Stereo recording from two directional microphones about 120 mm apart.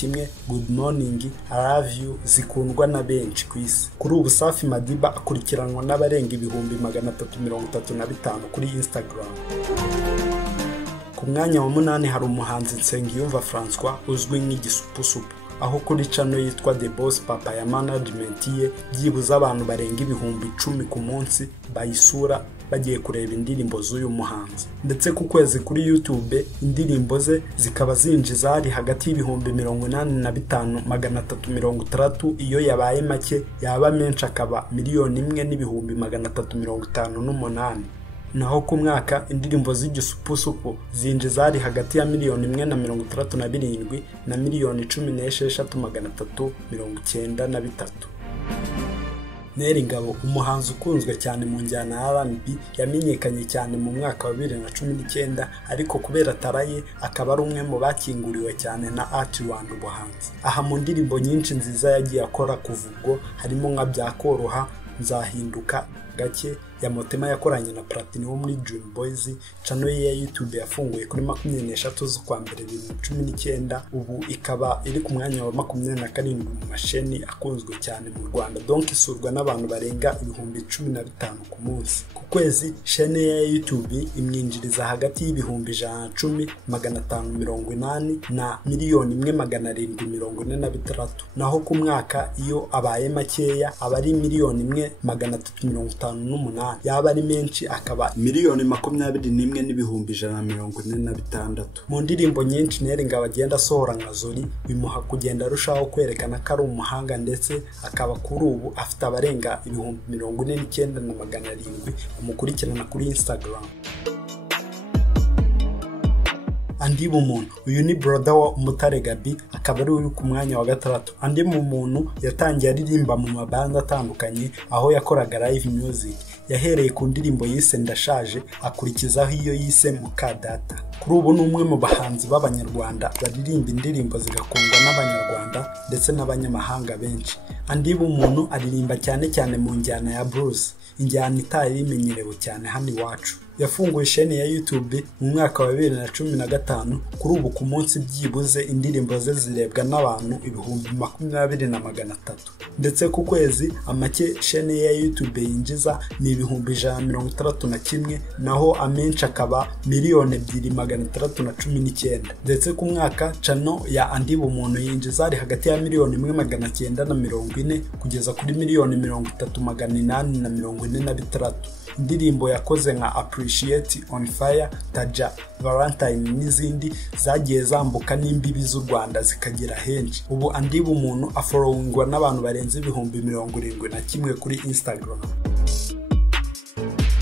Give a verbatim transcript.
kimwe good morning I love you zikundwa na benshi kwisi. Kuri ubu Safi Madiba akurikiranwa n'abarenga ibihumbi magana atatu mirongo itatu na bitanu kuri Instagram. Ku mwanya wa munani hari umuhanzi Nsengiyumva François uzwi nk'igisupusupu, aho kuri channel yitwa The Boss Papa ya management ye byibuza abantu barenga ibihumbi icumi ku munsi bayisura bagiye kureba indirimbo z'uyu muhanzi. Ndetse ku kwezi kuri YouTube indirimbo ze zikaba zinjiza ari hagati y'ibihumbi mirongo inani na bitanu magana atatu mirongo itandatu, iyo yabaye make yaba menshi akaba miliyoni imwe n'ibihumbi magana atatu mirongo itanu n'umunani. Naho ku mwaka indirimbo z'igisupusupu zinjiza ari hagati ya miliyoni imwe na mirongo itandatu na birindwi na miliyoni cumi n'esheshatu magana atatu mirongo icyenda na bitatu. Neri Ngabo, umuhanzi ukunzwe cyane mu njyana ya R and B, yamenyekanye cyane mu mwaka wa bibiri na cumi n'icyenda, ariko kubera taraye akaba ari umwe mu bakinguriwe cyane na Art Rwanda ubuhanzi. Aha mu ndirimbo nyinshi nziza yagiye akora kuva ubwo harimo nka Byakoroha, Nzahinduka, Gake, ya Motema yakoranye na Platini wo muri Dream Boys. Channel ye ya YouTube yafunguye kuri makumyabiri n'eshatu z'ukwa mbere bibiri na cumi n'icyenda, ubu ikaba iri ku mwanya wa makumyabiri na karindwi mu masheni akunzwe cyane mu Rwanda, donc isurwa n'abantu barenga ibihumbi cumi na bitanu ku munsi. Ku kwezi channel ya YouTube imwinjiriza hagati y'ibihumbi ijana na cumi magana atanu mirongo inani na miliyoni imwe magana arindwi mirongo ine na bitandatu. Naho ku mwaka iyo abaye makeya aba ari miliyoni imwe magana atatu mirongo itanu n'umunani, yaba ari menshi akaba miliyoni makumyabiri n'imwe n'ibihumbi ijana na mirongo ine na bitandatu. Mu ndirimbo nyinshi Neri Ngabo agenda asohora nka Zori bimuha kugenda arushaho kwerekana ko ari umuhanga, ndetse akaba kuri ubu afite abarenga ibihumbi mirongo ine n'icyenda na magana arindwi bamukurikirana kuri Instagram. Andi Bumuntu, uyu ni brother wa Umutare Gaby, akaba ari uri ku mwanya wa gatandatu. Andi Bumuntu yatangiye aririmba mu mabanda atandukanye aho yakoraga live music. Yahereye ku ndirimbo yise Ndashaje akurikizaho iyo yise Mukadata. Kuri ubu ni umwe mu bahanzi b'Abanyarwanda baririmba indirimbo zigakundwa n'Abanyarwanda ndetse n'abanyamahanga benshi. Andi Bumuntu aririmba cyane cyane mu njyana ya blues, injyana itari imenyerewe cyane hano iwacu. Yafunguye channel ya YouTube mu mwaka wa bibiri na cumi na gatanu. Kuri ubu ku munsi byibuze indirimbo ze zirebwa n'abantu ibihumbi makumyabiri na magana atatu. Ndetse ku kwezi amake channel ya YouTube yinjiza ni ibihumbi ijana na mirongo itandatu na kimwe, naho amenshi akaba miliyoni ebyiri magana atandatu na cumi n'icyenda. Ndetse ku mwaka channel ya Andi Bumuntu yinjiza ari hagati ya miliyoni imwe magana cyenda na mirongo ine kugeza kuri miliyoni mirongo itatu magana inani na mirongo ine na bitandatu. Indirimbo yakoze nka Appreciate, On Fire, Taja, Valentine n'izindi zagiye zambuka n'imbibi z'u Rwanda zikagera henshi. Ubu Andi Bumuntu afollowingwa n'abantu barenze ibihumbi mirongo irindwi na kimwe kuri Instagram.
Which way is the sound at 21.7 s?
25° left (ahead or behind).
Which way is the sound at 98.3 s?
25° left (ahead or behind).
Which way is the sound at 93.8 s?
Centre (ahead or behind).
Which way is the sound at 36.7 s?
15° left (ahead or behind).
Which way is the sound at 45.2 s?
5° left (ahead or behind).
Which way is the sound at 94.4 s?
25° left (ahead or behind).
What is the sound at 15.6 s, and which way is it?
Speech, 20° left (ahead or behind).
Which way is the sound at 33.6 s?
10° left (ahead or behind).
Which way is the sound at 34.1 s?
5° left (ahead or behind).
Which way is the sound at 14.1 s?
Centre (ahead or behind).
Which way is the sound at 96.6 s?
30° left (ahead or behind).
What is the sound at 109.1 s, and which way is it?
Speech, 5° left (ahead or behind).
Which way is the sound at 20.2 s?
Centre (ahead or behind).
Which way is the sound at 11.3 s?
20° left (ahead or behind).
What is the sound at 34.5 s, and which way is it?
Speech, 25° left (ahead or behind).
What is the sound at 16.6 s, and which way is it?
Speech, 15° left (ahead or behind).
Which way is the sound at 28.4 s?
25° left (ahead or behind).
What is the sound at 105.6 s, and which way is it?
Speech, centre (ahead or behind).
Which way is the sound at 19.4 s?
20° left (ahead or behind).